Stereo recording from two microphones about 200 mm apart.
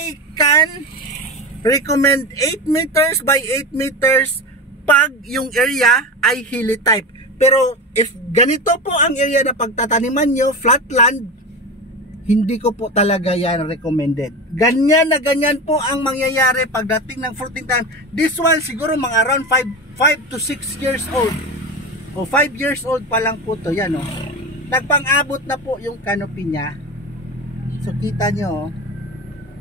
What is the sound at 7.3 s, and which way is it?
Speech, 35° left (ahead or behind).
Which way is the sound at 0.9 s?
40° left (ahead or behind).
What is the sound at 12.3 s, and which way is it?
A man's voice, 35° left (ahead or behind).